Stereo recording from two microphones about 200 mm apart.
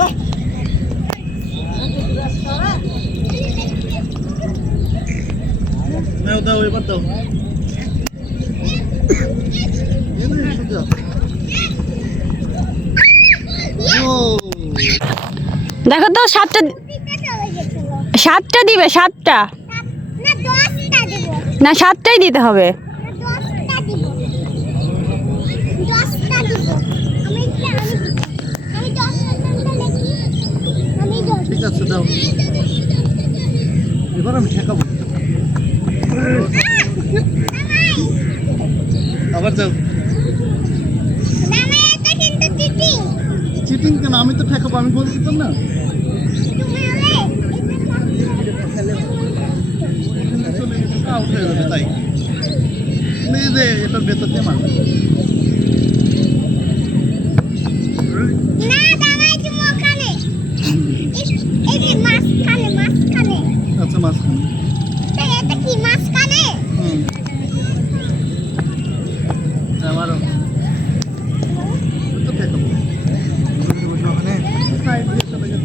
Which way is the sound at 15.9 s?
Centre (ahead or behind).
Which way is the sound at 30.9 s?
10° left (ahead or behind).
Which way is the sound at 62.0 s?
Centre (ahead or behind).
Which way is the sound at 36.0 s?
5° right (ahead or behind).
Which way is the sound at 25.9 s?
25° left (ahead or behind).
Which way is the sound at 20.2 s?
10° left (ahead or behind).